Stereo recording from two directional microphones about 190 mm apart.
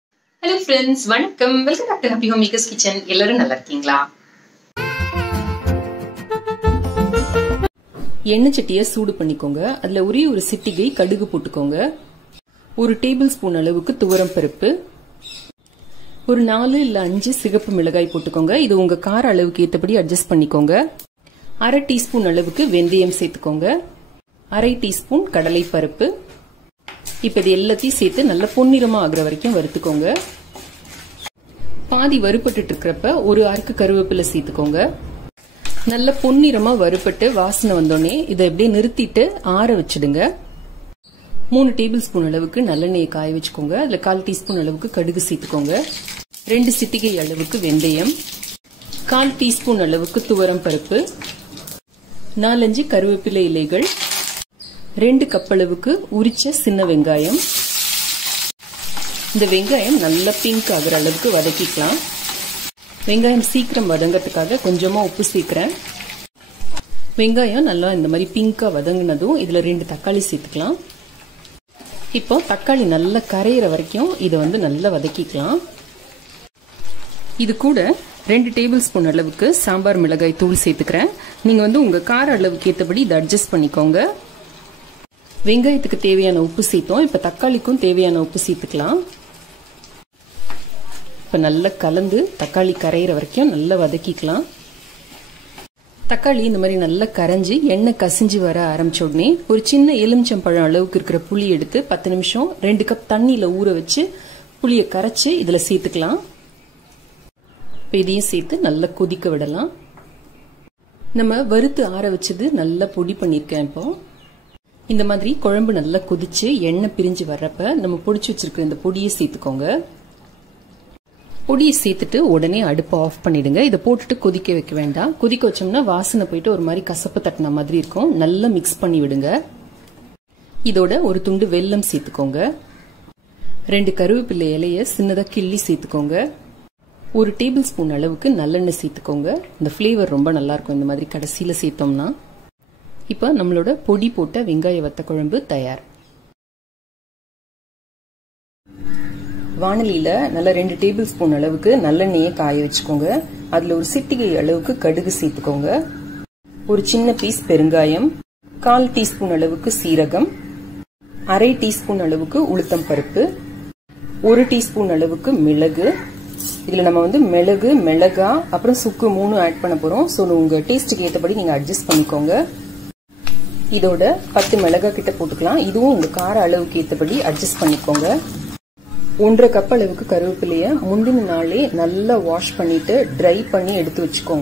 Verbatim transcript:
Hello friends, welcome. Welcome back to Happy Homemakers Kitchen. எல்லாரும் நல்லா இருக்கீங்களா? எண்ணெய் சட்டியை சூடு பண்ணிக்கோங்க. அதுல ஒரே ஒரு சிட்டிகை கடுகு போட்டுக்கோங்க. ஒரு டேபிள் ஸ்பூன் அளவுக்கு துவரம் பருப்பு, ஒரு நாலு இல்ல அஞ்சு சிகப்பு மிளகாய் போட்டுக்கோங்க. இது உங்க கார அளவுக்கு ஏற்றபடி அட்ஜஸ்ட் பண்ணிக்கோங்க. அரை டீஸ்பூன் அளவுக்கு வெந்தயம் சேர்த்துக்கோங்க. அரை டீஸ்பூன் கடலை பருப்பு. இப்ப இது எல்லாத்தையும் சேர்த்து நல்ல பொன்னிறமா ஆகுற வரைக்கும் வறுத்துக்கோங்க. பாதி வறுபட்டு இருக்கிறப்ப ஒரு அரைக்கு கருவேப்பிலை சேர்த்துக்கோங்க. நல்ல பொன்னிறமா வறுபட்டு வாசனை வந்தோடனே இதை அப்படியே நிறுத்திட்டு ஆற வச்சிடுங்க. மூணு டேபிள் ஸ்பூன் அளவுக்கு நல்லெண்ணெயை காய வச்சுக்கோங்க. அதுல கால் டீஸ்பூன் அளவுக்கு கடுகு சேர்த்துக்கோங்க. ரெண்டு சிட்டிகை அளவுக்கு வெந்தயம், கால் டீஸ்பூன் அளவுக்கு துவரம் பருப்பு, நாலஞ்சு கருவேப்பிலை இலைகள், ரெண்டு கப் அளவுக்கு உரிச்ச சின்ன வெங்காயம். இந்த வெங்காயம் நல்லா பிங்க் ஆகுற அளவுக்கு வதக்கிக்கலாம். வெங்காயம் சீக்கிரம் வதங்கிறதுக்காக கொஞ்சமா உப்பு சேர்க்கிறேன். வெங்காயம் நல்லா இந்த மாதிரி பிங்கா வதங்கினதும் இதுல ரெண்டு தக்காளி சேர்த்துக்கலாம். இப்போ தக்காளி நல்லா கரையிற வரைக்கும் இதை வந்து நல்லா வதக்கிக்கலாம். இது கூட ரெண்டு டேபிள் ஸ்பூன் அளவுக்கு சாம்பார் மிளகாய் தூள் சேர்த்துக்கிறேன். நீங்க வந்து உங்க கார அளவுக்கு ஏற்றபடி இதை அட்ஜஸ்ட் பண்ணிக்கோங்க. வெங்காயத்துக்கு தேவையான உப்பு சேர்த்தோம். இப்ப தக்காளிக்கும் தேவையான உப்பு சேர்த்துக்கலாம். இப்ப நல்லா கலந்து தக்காளி கரையிற வரைக்கும் நல்லா வதக்கிக்கலாம். தக்காளி இந்த மாதிரி நல்லா கரைஞ்சி எண்ணெய் கசிஞ்சு வர ஆரம்பிச்ச உடனே ஒரு சின்ன எலுமிச்சம்பழம் அளவுக்கு இருக்கிற புளி எடுத்து பத்து நிமிஷம் ரெண்டு கப் தண்ணியில ஊற வச்சு புளியை கரைச்சு இதுல சேர்த்துக்கலாம். இப்ப இதையும் சேர்த்து நல்லா கொதிக்க விடலாம். நம்ம வறுத்து ஆற வச்சது நல்லா பொடி பண்ணிருக்கேன். இப்போ இந்த மாதிரி குழம்பு நல்லா கொதிச்சு எண்ணெய் பிரிஞ்சு வர்றப்ப நம்ம பொடிச்சு வச்சிருக்கிற இந்த பொடியை சேர்த்துக்கோங்க. பொடியை சேர்த்துட்டு உடனே அடுப்பை ஆஃப் பண்ணிடுங்க. இதை போட்டுட்டு கொதிக்க வைக்க வேண்டாம். கொதிக்க வச்சோம்னா வாசனை போயிட்டு ஒரு மாதிரி கசப்பு தட்டின மாதிரி இருக்கும். நல்லா மிக்ஸ் பண்ணி விடுங்க. இதோட ஒரு துண்டு வெல்லம் சேர்த்துக்கோங்க. ரெண்டு கருவேப்பிலை இலைய சின்னதா கிள்ளி சேர்த்துக்கோங்க. ஒரு டேபிள் ஸ்பூன் அளவுக்கு நல்லெண்ணெய் சேர்த்துக்கோங்க. இந்த ஃபிளேவர் ரொம்ப நல்லா இருக்கும் இந்த மாதிரி கடைசியில சேர்த்தோம்னா. இப்ப நம்மளோட பொடி போட்ட வெங்காய வத்த குழம்பு தயார். வாணலியில நல்ல ரெண்டு டேபிள் ஸ்பூன் அளவுக்கு நல்லெண்ணெயை காய வச்சுக்கோங்க. அதுல ஒரு சிட்டிகை அளவுக்கு கடுகு சேர்த்துக்கோங்க. ஒரு சின்ன பீஸ் பெருங்காயம், கால் டீஸ்பூன் அளவுக்கு சீரகம், அரை டீஸ்பூன் அளவுக்கு உளுத்தம் பருப்பு, ஒரு டீஸ்பூன் அளவுக்கு மிளகு. இதுல நம்ம வந்து மிளகு, மிளகா அப்புறம் சுக்கு மூணு ஆட் பண்ண போறோம். சோ உங்க டேஸ்டுக்கு ஏற்றபடி நீங்க அட்ஜஸ்ட் பண்ணிக்கோங்க. இதோட பத்து மிளகாய் கிட்ட போட்டுக்கலாம். இதுவும் உங்க கார அளவுக்கு ஏற்றபடி அட்ஜஸ்ட் பண்ணிக்கோங்க. ஒன்றரை கப் அளவுக்கு கருவேப்பிலைய முந்தின நாளே நல்லா வாஷ் பண்ணிட்டு ட்ரை பண்ணி எடுத்து வச்சுக்கோங்க.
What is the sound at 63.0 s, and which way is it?
Speech, 35° right (ahead or behind).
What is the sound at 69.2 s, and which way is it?
Speech, 40° right (ahead or behind).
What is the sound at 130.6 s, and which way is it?
Speech, 40° right (ahead or behind).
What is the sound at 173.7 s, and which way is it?
A woman's voice, 15° right (ahead or behind).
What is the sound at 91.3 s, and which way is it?
Speech, 35° right (ahead or behind).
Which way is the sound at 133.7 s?
40° right (ahead or behind).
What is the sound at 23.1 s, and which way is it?
Speech, 40° right (ahead or behind).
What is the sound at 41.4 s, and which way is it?
Speech, 35° right (ahead or behind).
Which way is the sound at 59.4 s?
40° right (ahead or behind).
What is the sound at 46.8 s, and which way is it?
Speech, 40° right (ahead or behind).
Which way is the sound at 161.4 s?
15° right (ahead or behind).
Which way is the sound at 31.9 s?
45° right (ahead or behind).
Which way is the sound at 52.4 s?
35° right (ahead or behind).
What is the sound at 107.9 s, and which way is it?
Speech, 40° right (ahead or behind).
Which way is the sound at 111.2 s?
45° right (ahead or behind).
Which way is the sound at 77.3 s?
55° right (ahead or behind).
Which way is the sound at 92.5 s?
35° right (ahead or behind).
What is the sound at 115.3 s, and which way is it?
Speech, 35° right (ahead or behind).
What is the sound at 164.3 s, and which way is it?
A woman's voice, 10° right (ahead or behind).